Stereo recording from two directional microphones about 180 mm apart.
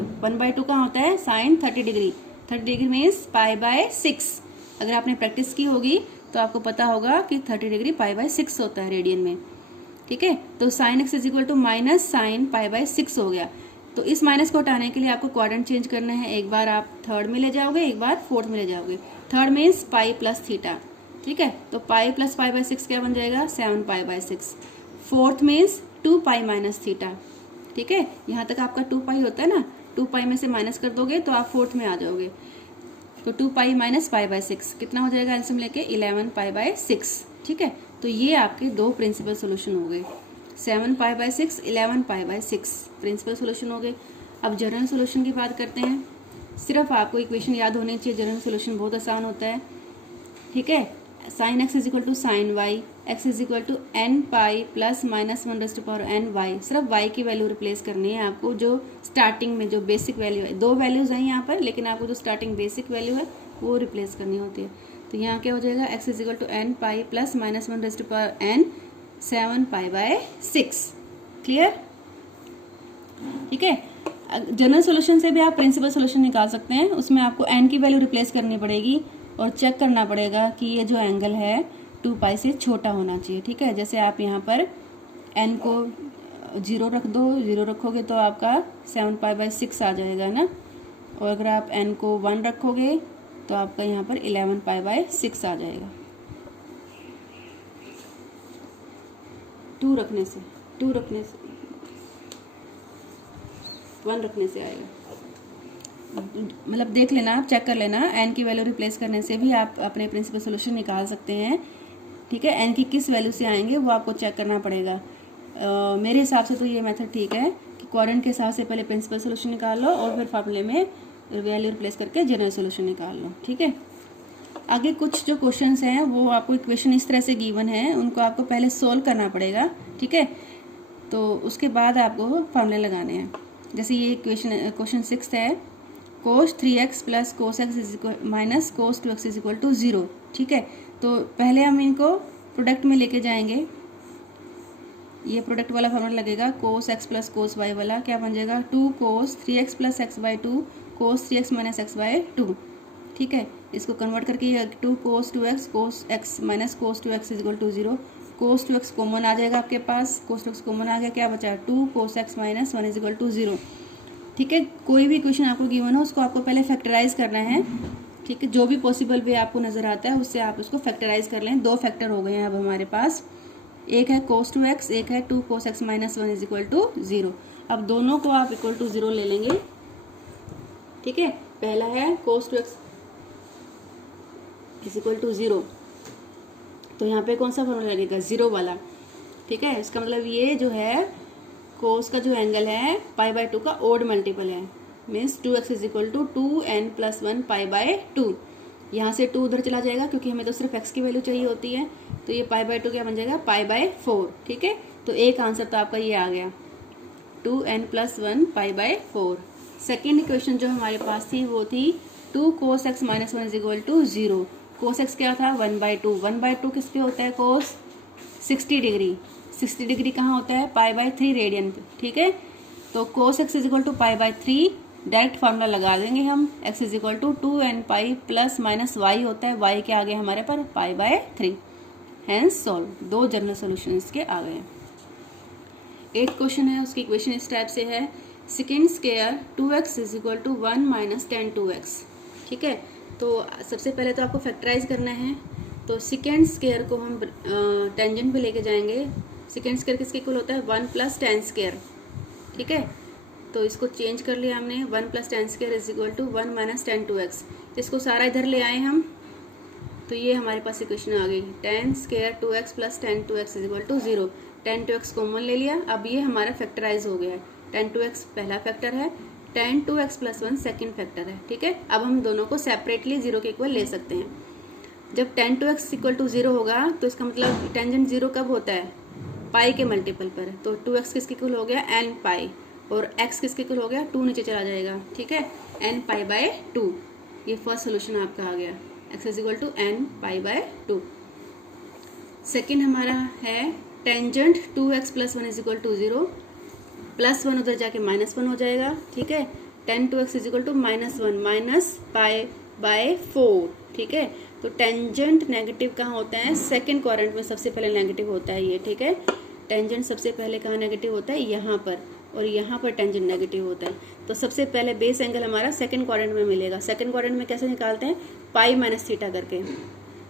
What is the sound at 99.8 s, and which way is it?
A woman's voice, 40° right (ahead or behind).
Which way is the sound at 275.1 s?
50° right (ahead or behind).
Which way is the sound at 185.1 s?
40° right (ahead or behind).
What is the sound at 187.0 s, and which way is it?
Speech, 40° right (ahead or behind).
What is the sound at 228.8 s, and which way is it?
A woman's voice, 45° right (ahead or behind).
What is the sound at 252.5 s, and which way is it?
A woman's voice, 50° right (ahead or behind).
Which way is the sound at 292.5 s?
55° right (ahead or behind).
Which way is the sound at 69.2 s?
55° right (ahead or behind).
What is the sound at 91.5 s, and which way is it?
A woman's voice, 45° right (ahead or behind).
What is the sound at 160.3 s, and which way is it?
Speech, 55° right (ahead or behind).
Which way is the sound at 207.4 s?
45° right (ahead or behind).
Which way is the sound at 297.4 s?
50° right (ahead or behind).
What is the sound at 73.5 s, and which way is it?
A woman's voice, 40° right (ahead or behind).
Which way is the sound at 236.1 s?
50° right (ahead or behind).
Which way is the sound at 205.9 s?
45° right (ahead or behind).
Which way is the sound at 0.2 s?
45° right (ahead or behind).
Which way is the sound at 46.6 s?
45° right (ahead or behind).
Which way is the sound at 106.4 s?
50° right (ahead or behind).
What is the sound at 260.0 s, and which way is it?
A woman's voice, 55° right (ahead or behind).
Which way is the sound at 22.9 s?
45° right (ahead or behind).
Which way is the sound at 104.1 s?
45° right (ahead or behind).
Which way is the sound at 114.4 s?
40° right (ahead or behind).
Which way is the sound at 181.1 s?
40° right (ahead or behind).